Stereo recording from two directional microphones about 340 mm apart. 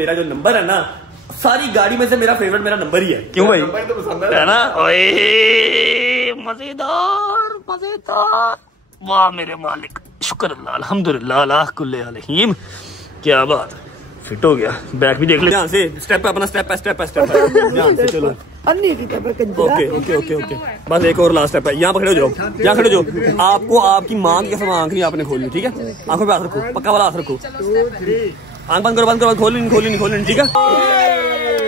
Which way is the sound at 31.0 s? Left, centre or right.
Left.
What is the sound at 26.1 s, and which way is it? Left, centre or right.
A man's voice, right.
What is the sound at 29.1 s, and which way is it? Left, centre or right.
Speech, centre.